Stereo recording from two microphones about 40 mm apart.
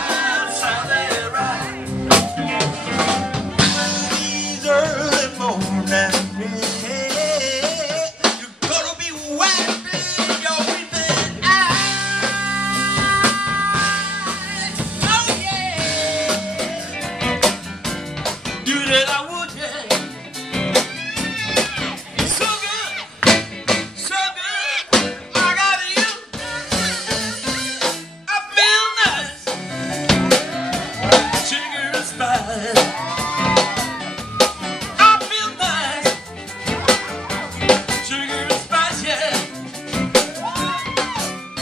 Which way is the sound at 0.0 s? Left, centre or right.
Right.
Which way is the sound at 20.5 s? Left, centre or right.
Centre.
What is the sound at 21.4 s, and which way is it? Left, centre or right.
Music, centre.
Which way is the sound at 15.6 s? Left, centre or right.
Right.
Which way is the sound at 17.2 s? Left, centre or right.
Centre.